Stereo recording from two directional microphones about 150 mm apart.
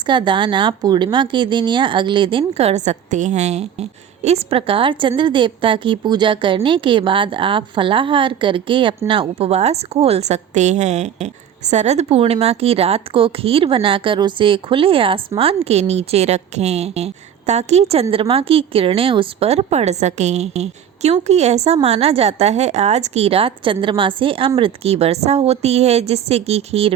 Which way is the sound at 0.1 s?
30° right (ahead or behind).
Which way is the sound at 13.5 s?
40° right (ahead or behind).